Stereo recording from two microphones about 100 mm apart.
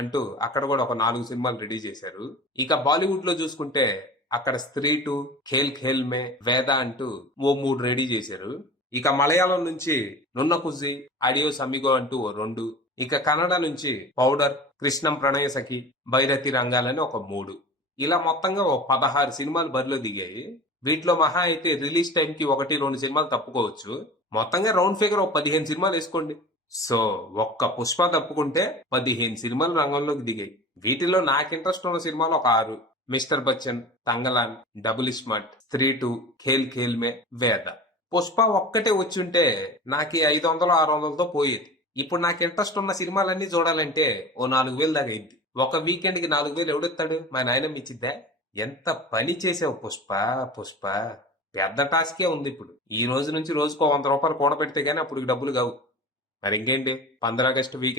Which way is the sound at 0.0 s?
45° left (ahead or behind).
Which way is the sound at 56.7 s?
50° left (ahead or behind).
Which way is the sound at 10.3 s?
40° left (ahead or behind).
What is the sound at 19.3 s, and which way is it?
A man's voice, 45° left (ahead or behind).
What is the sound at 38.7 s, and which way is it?
A man's voice, 40° left (ahead or behind).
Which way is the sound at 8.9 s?
30° left (ahead or behind).